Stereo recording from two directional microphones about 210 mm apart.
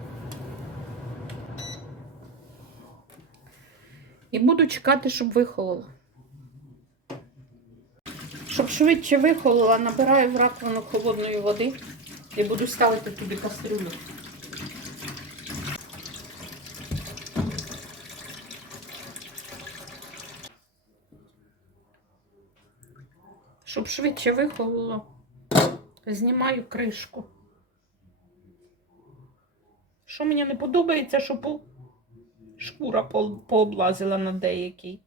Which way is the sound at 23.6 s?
55° right (ahead or behind).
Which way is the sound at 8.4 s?
35° right (ahead or behind).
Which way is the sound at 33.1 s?
35° right (ahead or behind).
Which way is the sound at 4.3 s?
55° right (ahead or behind).